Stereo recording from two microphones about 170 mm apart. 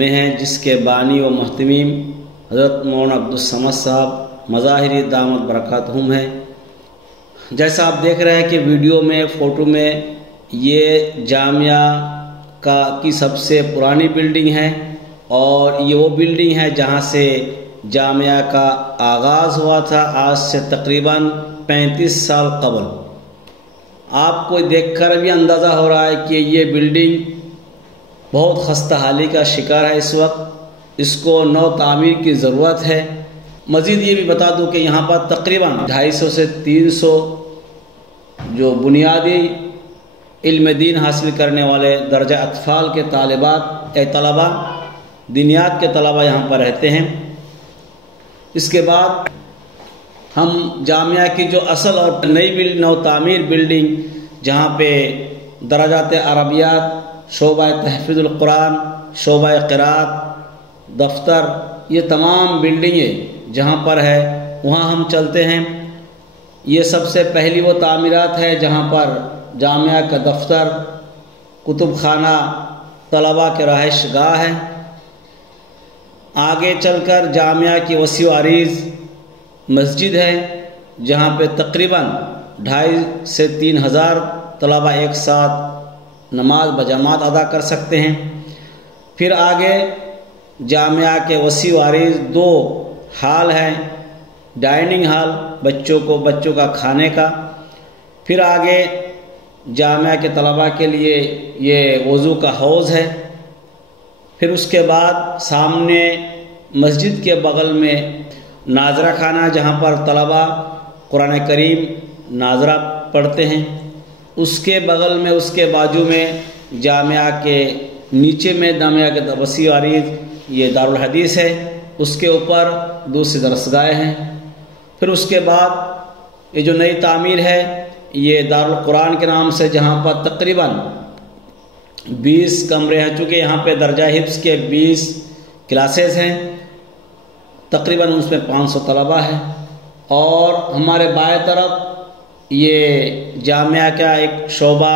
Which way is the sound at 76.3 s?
60° right (ahead or behind).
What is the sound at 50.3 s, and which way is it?
A man's voice, 60° right (ahead or behind).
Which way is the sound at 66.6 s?
65° right (ahead or behind).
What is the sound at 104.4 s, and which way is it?
A man's voice, 60° right (ahead or behind).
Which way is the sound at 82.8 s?
60° right (ahead or behind).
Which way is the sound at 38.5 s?
60° right (ahead or behind).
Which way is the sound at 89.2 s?
60° right (ahead or behind).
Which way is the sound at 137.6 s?
60° right (ahead or behind).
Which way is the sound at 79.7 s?
60° right (ahead or behind).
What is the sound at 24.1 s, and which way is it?
A man's voice, 65° right (ahead or behind).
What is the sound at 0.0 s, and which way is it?
A man's voice, 65° right (ahead or behind).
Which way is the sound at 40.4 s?
60° right (ahead or behind).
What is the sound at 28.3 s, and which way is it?
A man's voice, 60° right (ahead or behind).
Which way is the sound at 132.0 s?
60° right (ahead or behind).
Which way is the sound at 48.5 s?
65° right (ahead or behind).